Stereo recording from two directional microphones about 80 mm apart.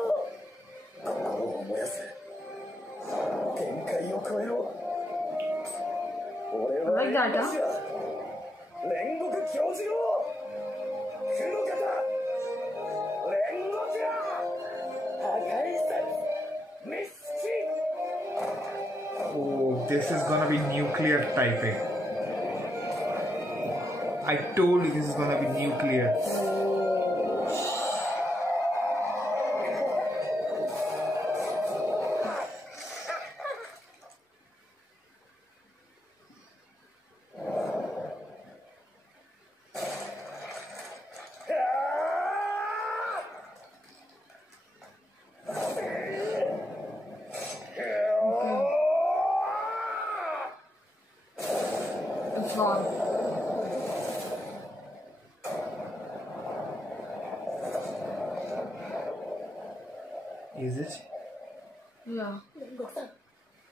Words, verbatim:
炎を燃やす。限界を超えろ。俺は煉獄教授を九の方煉獄破壊殺滅式。Oh, this is gonna be nuclear typing. I told you this is gonna be nuclear. It's gone. Is it? Yeah.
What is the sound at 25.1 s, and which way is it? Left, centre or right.
Speech, right.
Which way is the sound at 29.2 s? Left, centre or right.
Right.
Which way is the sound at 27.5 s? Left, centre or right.
Left.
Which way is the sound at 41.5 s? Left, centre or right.
Centre.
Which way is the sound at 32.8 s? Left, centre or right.
Centre.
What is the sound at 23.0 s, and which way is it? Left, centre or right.
Music, right.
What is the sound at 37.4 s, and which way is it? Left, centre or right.
Gasp, centre.